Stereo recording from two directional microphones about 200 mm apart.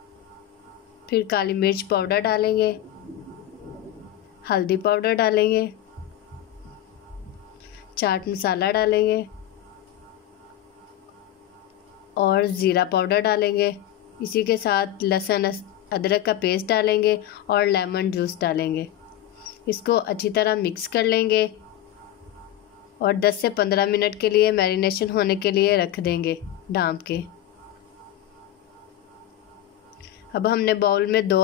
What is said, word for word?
फिर काली मिर्च पाउडर डालेंगे, हल्दी पाउडर डालेंगे, चाट मसाला डालेंगे और ज़ीरा पाउडर डालेंगे। इसी के साथ लहसुन अदरक का पेस्ट डालेंगे और लेमन जूस डालेंगे। इसको अच्छी तरह मिक्स कर लेंगे और दस से पंद्रह मिनट के लिए मैरिनेशन होने के लिए रख देंगे ढाँप के। अब हमने बाउल में दो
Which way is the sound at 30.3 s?
50° left (ahead or behind).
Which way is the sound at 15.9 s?
50° left (ahead or behind).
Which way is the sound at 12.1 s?
55° left (ahead or behind).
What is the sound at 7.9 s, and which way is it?
Speech, 50° left (ahead or behind).